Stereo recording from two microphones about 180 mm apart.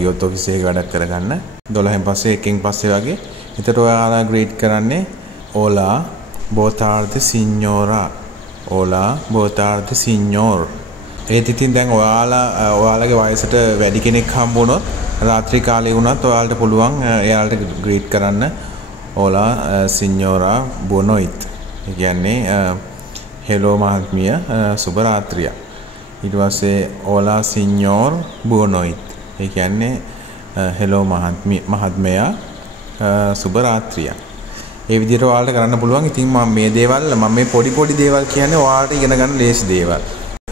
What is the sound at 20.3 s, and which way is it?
A man's voice, 35° right (ahead or behind).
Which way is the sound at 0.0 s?
30° right (ahead or behind).